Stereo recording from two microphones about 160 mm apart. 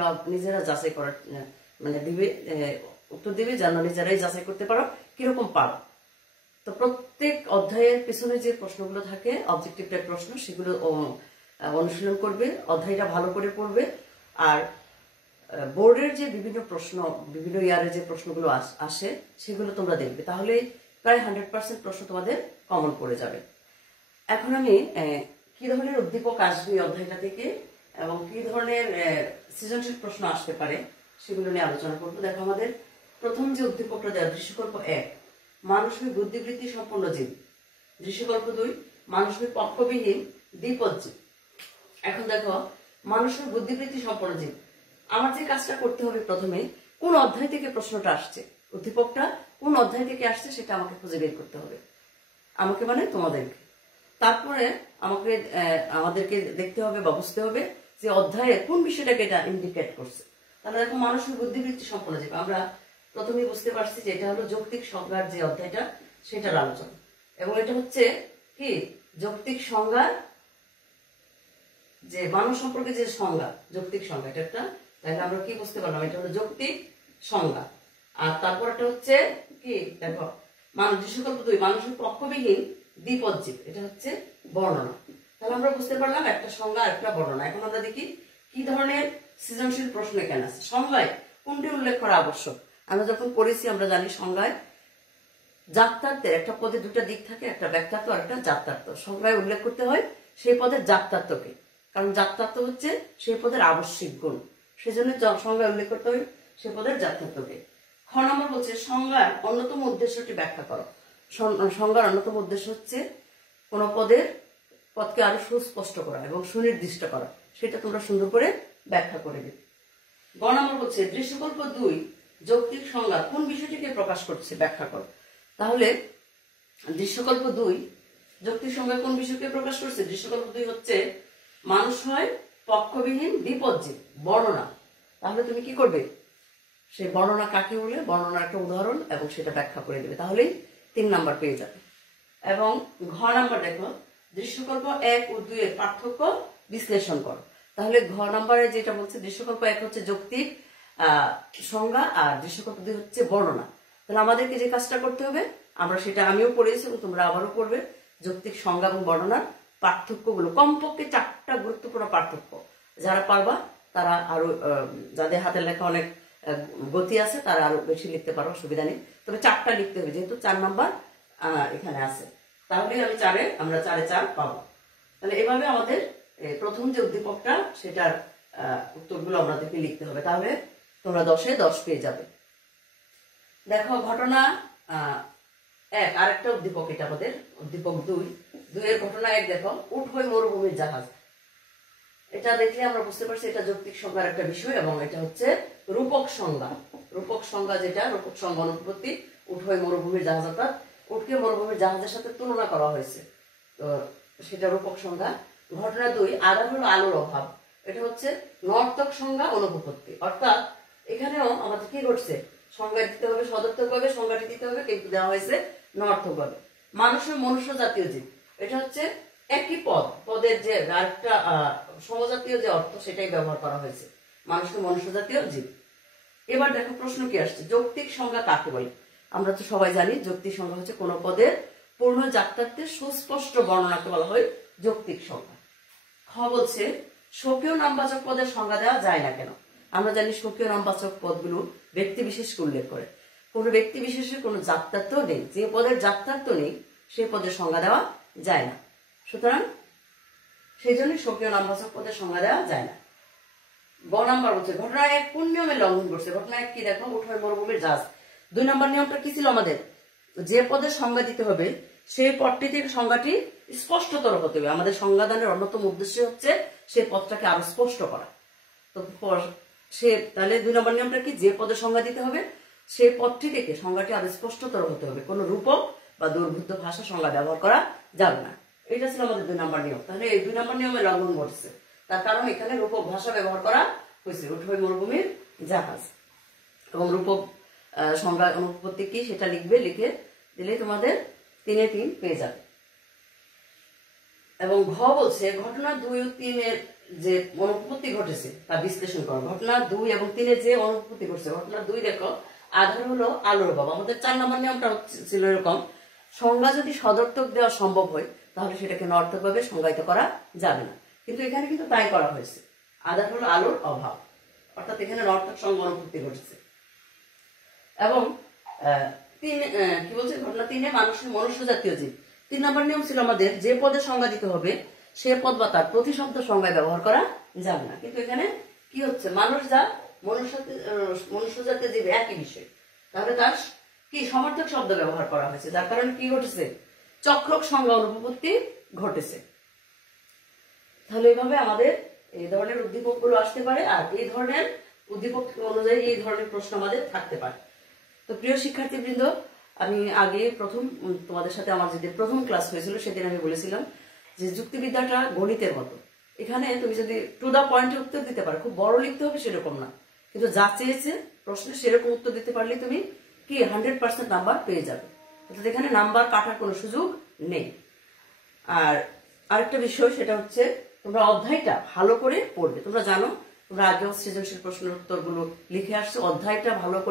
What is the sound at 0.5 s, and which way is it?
Speech, 40° left (ahead or behind).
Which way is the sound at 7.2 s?
40° left (ahead or behind).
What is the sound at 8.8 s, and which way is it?
Speech, 35° left (ahead or behind).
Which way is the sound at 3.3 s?
40° left (ahead or behind).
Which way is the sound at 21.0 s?
40° left (ahead or behind).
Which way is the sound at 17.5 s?
40° left (ahead or behind).